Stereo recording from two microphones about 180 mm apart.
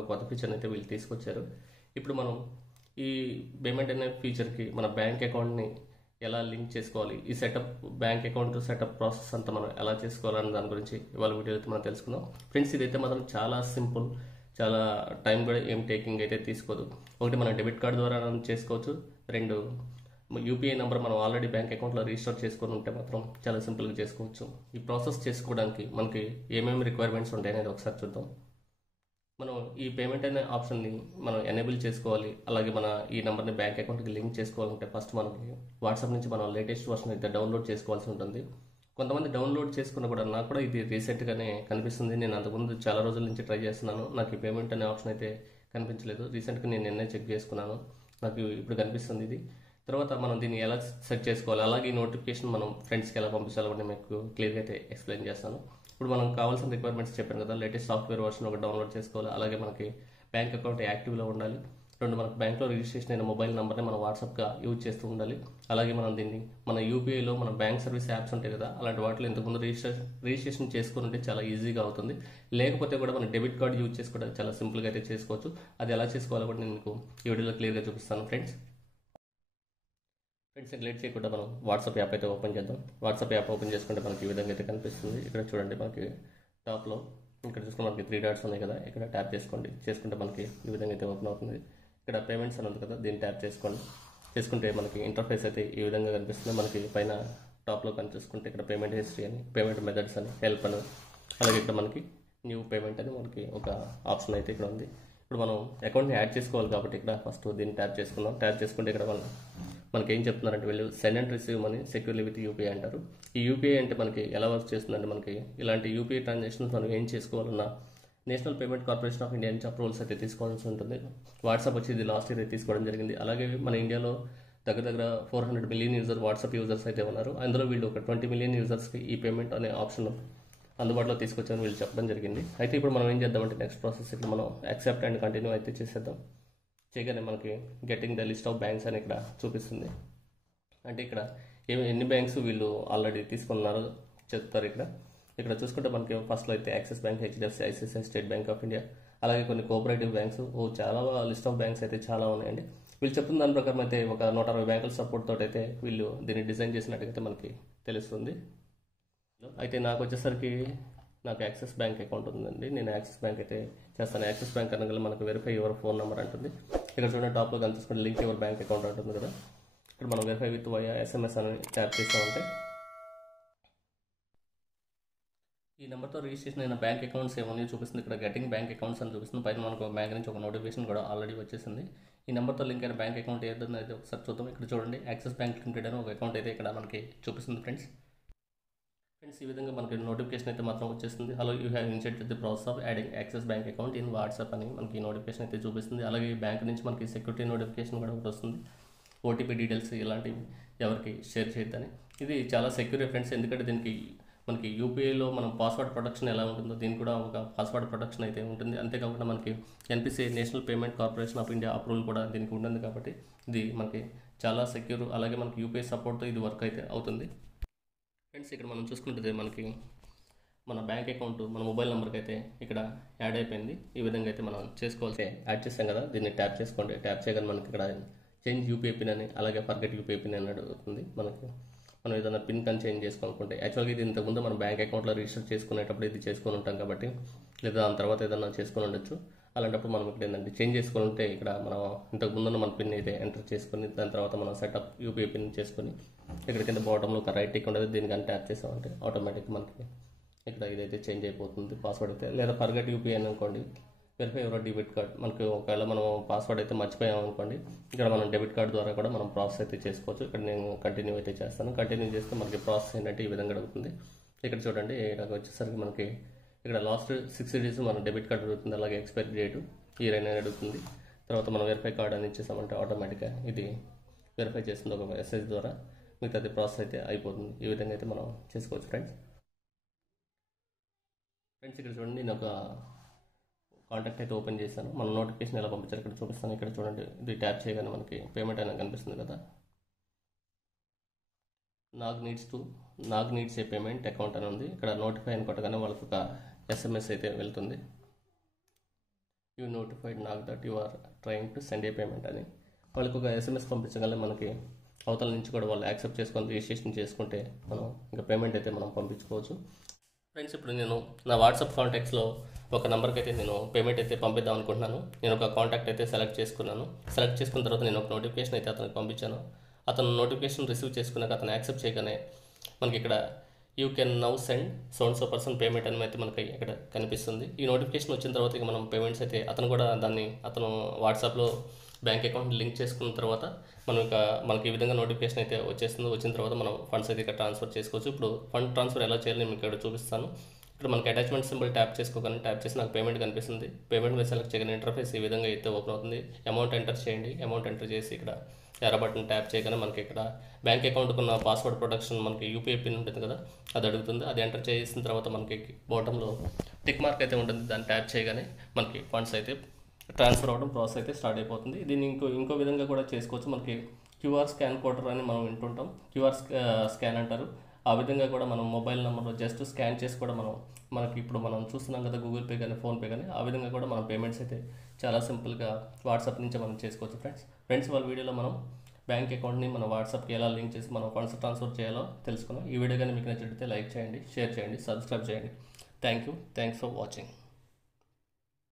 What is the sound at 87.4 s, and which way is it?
Speech, 10° left (ahead or behind).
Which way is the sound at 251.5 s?
15° left (ahead or behind).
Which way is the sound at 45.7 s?
5° left (ahead or behind).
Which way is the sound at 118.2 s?
15° left (ahead or behind).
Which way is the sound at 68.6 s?
Centre (ahead or behind).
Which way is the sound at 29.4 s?
Centre (ahead or behind).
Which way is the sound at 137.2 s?
5° left (ahead or behind).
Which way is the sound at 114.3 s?
Centre (ahead or behind).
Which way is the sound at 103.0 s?
20° left (ahead or behind).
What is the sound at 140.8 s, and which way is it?
Speech, 10° left (ahead or behind).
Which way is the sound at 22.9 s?
5° left (ahead or behind).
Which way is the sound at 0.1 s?
Centre (ahead or behind).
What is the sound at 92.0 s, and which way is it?
Speech, 10° left (ahead or behind).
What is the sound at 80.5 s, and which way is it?
Speech, 5° left (ahead or behind).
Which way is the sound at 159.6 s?
10° left (ahead or behind).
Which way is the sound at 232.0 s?
20° left (ahead or behind).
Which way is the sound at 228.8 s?
15° left (ahead or behind).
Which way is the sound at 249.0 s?
25° left (ahead or behind).